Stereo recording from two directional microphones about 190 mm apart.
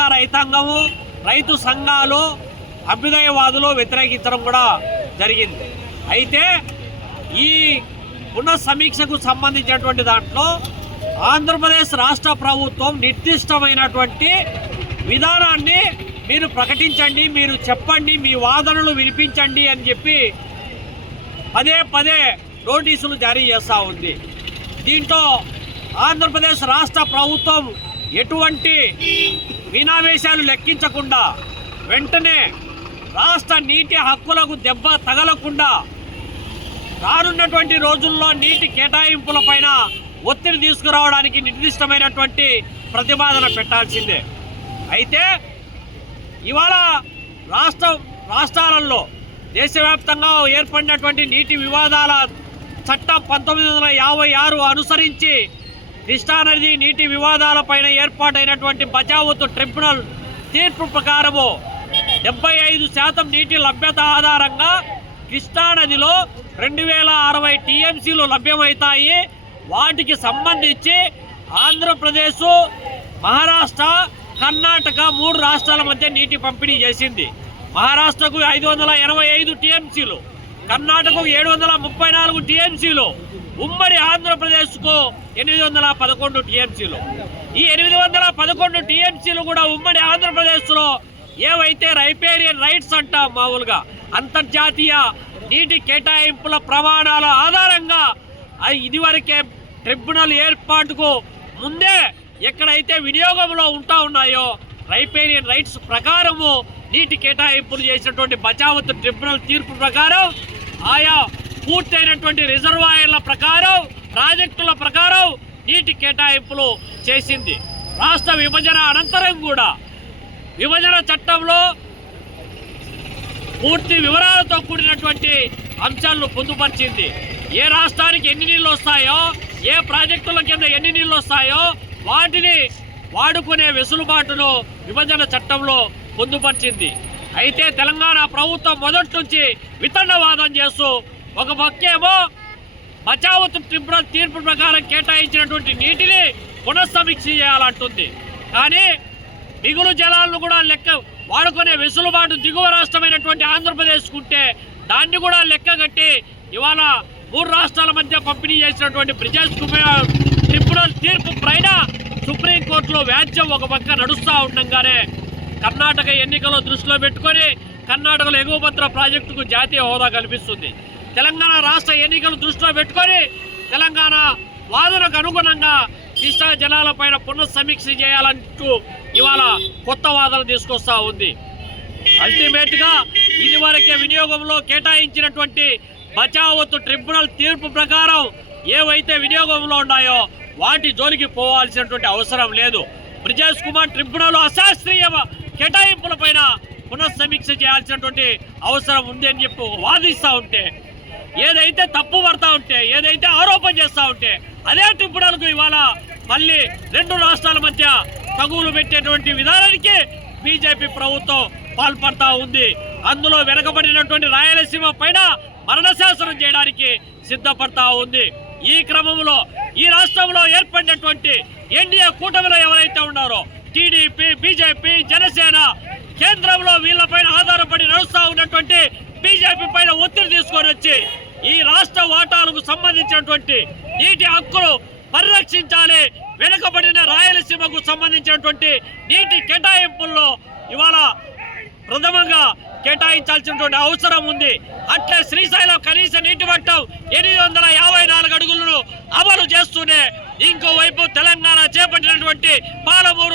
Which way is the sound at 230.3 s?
10° left (ahead or behind).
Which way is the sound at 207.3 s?
10° left (ahead or behind).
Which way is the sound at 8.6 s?
15° left (ahead or behind).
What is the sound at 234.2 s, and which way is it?
Speech, 15° left (ahead or behind).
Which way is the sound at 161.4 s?
10° left (ahead or behind).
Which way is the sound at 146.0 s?
10° left (ahead or behind).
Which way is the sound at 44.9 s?
15° left (ahead or behind).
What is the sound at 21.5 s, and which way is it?
A man's voice, 15° left (ahead or behind).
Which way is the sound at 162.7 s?
10° left (ahead or behind).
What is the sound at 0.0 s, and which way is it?
A man's voice, 15° left (ahead or behind).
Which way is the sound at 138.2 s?
10° left (ahead or behind).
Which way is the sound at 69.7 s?
15° left (ahead or behind).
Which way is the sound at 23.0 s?
15° left (ahead or behind).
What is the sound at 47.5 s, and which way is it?
A man's voice, 15° left (ahead or behind).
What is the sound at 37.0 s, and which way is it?
A man's voice, 15° left (ahead or behind).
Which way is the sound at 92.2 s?
10° left (ahead or behind).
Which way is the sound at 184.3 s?
15° left (ahead or behind).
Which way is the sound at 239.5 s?
10° left (ahead or behind).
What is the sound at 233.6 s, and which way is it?
Speech, 55° left (ahead or behind).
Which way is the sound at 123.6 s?
10° left (ahead or behind).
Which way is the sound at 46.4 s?
15° left (ahead or behind).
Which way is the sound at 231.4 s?
15° left (ahead or behind).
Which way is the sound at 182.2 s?
10° left (ahead or behind).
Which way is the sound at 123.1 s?
35° left (ahead or behind).